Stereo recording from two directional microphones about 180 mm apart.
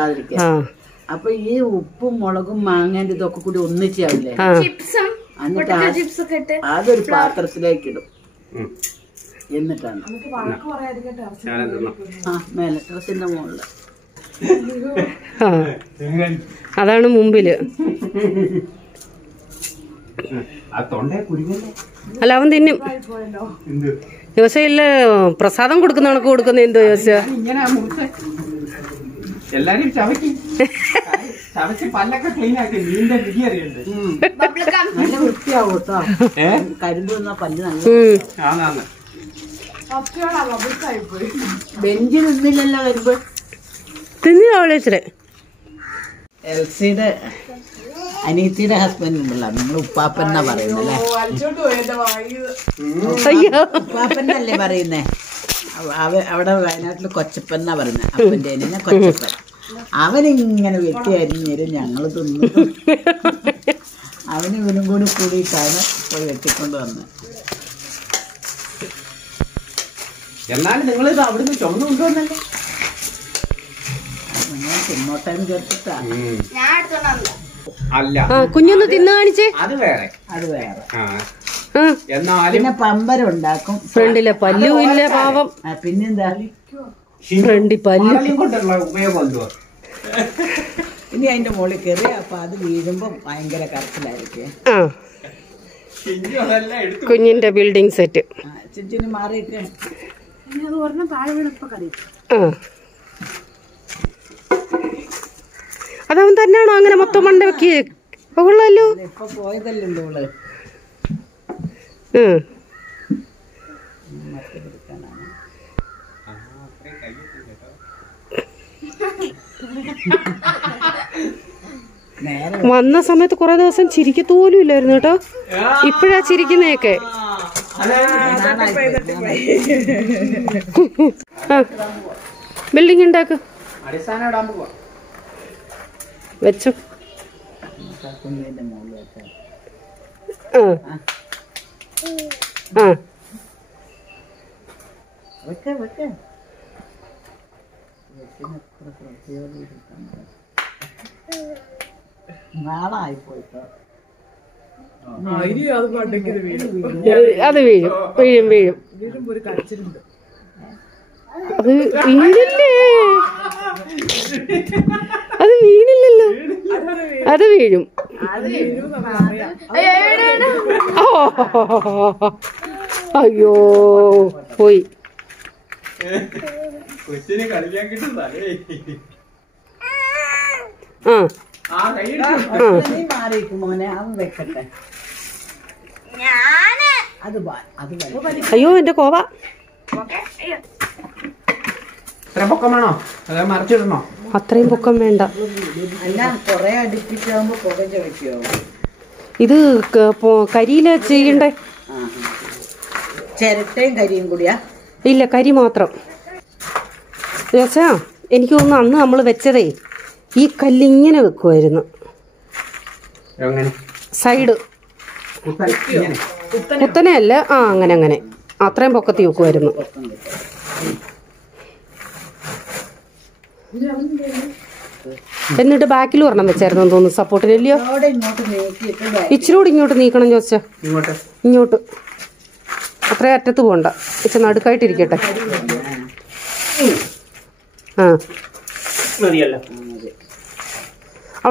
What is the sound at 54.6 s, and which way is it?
Speech, 35° left (ahead or behind).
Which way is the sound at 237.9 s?
5° right (ahead or behind).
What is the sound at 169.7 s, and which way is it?
Speech, 15° left (ahead or behind).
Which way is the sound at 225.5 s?
5° right (ahead or behind).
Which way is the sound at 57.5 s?
35° left (ahead or behind).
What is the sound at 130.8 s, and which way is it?
Speech, 15° left (ahead or behind).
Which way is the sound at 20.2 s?
Centre (ahead or behind).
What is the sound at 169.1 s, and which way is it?
A woman's voice, 30° left (ahead or behind).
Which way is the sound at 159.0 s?
30° left (ahead or behind).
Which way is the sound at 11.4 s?
50° right (ahead or behind).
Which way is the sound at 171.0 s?
Centre (ahead or behind).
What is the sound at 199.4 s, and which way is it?
A woman's voice, 5° left (ahead or behind).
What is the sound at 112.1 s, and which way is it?
Speech, centre (ahead or behind).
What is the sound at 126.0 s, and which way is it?
Speech, centre (ahead or behind).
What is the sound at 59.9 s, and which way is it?
Speech, 25° left (ahead or behind).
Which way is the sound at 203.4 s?
55° right (ahead or behind).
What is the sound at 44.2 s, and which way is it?
Speech, 10° right (ahead or behind).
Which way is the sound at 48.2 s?
30° left (ahead or behind).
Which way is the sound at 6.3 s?
60° right (ahead or behind).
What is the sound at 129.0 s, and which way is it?
Speech, 70° left (ahead or behind).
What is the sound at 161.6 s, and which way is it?
Speech, centre (ahead or behind).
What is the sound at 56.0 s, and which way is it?
Speech, 35° left (ahead or behind).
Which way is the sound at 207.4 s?
Centre (ahead or behind).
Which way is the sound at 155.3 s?
30° left (ahead or behind).